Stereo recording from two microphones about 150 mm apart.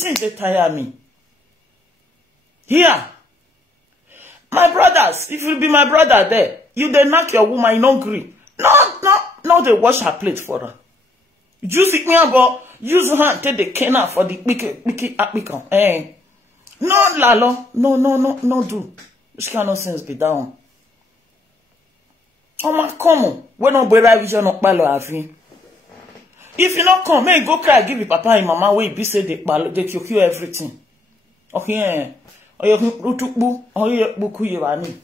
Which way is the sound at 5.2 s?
15° right (ahead or behind).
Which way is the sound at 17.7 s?
15° right (ahead or behind).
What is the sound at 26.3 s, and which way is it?
A man's voice, 15° right (ahead or behind).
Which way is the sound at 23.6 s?
15° right (ahead or behind).